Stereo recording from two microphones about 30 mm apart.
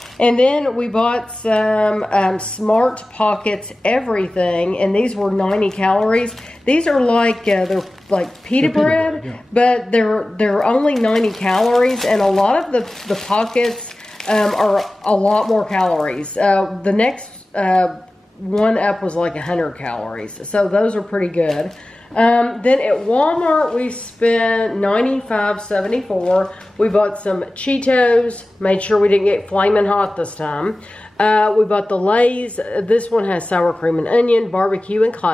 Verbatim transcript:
And then we bought some um, Smart Pockets everything, and these were ninety calories. These are like uh, they're like pita they're bread, pita bread yeah. but they're they're only ninety calories, and a lot of the the pockets um, are a lot more calories. Uh, the next uh, one up was like one hundred calories, so those are pretty good. Um, then at Walmart we spent ninety-five seventy-four. We bought some Cheetos, made sure we didn't get flaming hot this time. Uh, we bought the Lay's. This one has sour cream and onion, barbecue, and classic.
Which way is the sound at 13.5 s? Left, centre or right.
Left.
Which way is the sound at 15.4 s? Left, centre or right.
Centre.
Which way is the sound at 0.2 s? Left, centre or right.
Left.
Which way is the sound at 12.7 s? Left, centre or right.
Left.